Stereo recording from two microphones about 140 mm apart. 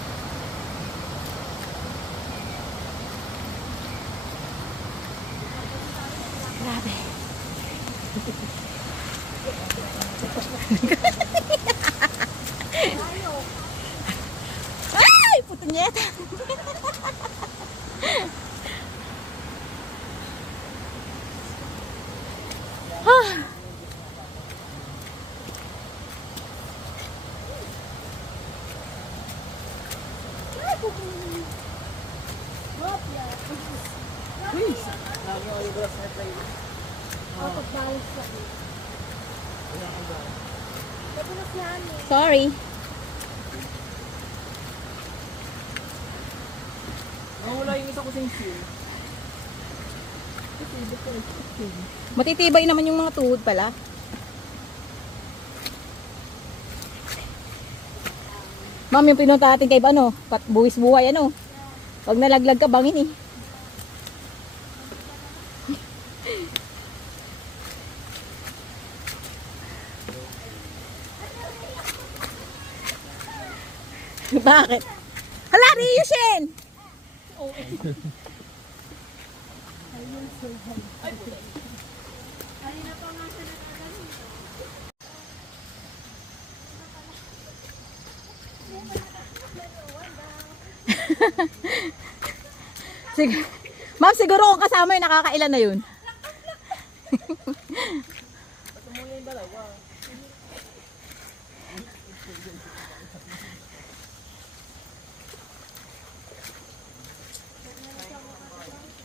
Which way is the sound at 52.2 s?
40° left (ahead or behind).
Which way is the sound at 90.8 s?
5° right (ahead or behind).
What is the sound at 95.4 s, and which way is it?
A woman's voice, 10° right (ahead or behind).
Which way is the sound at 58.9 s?
30° left (ahead or behind).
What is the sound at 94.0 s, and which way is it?
Speech, 10° left (ahead or behind).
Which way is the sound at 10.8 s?
15° right (ahead or behind).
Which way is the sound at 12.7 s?
Centre (ahead or behind).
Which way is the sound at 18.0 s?
5° left (ahead or behind).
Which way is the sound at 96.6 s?
Centre (ahead or behind).